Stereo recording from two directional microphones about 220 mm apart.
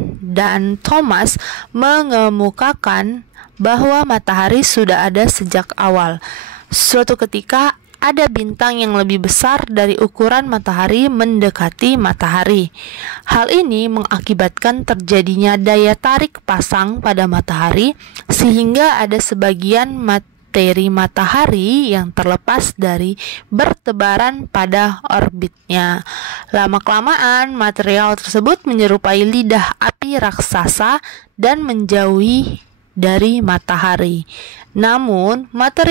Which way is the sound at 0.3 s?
45° right (ahead or behind).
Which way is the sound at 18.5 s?
40° right (ahead or behind).